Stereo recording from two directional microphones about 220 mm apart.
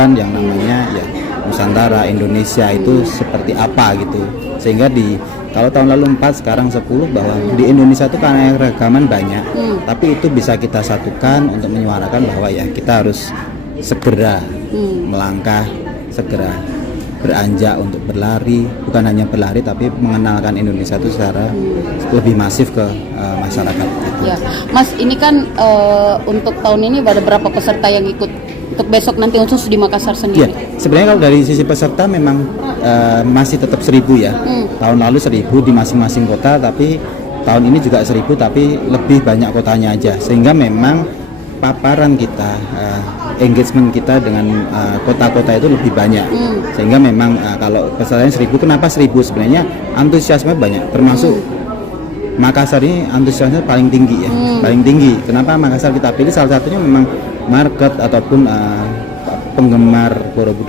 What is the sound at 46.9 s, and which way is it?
Speech, 50° left (ahead or behind).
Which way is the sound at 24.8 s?
20° right (ahead or behind).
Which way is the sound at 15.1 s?
50° left (ahead or behind).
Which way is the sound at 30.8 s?
50° left (ahead or behind).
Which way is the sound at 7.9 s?
50° left (ahead or behind).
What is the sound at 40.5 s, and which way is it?
Speech, 50° left (ahead or behind).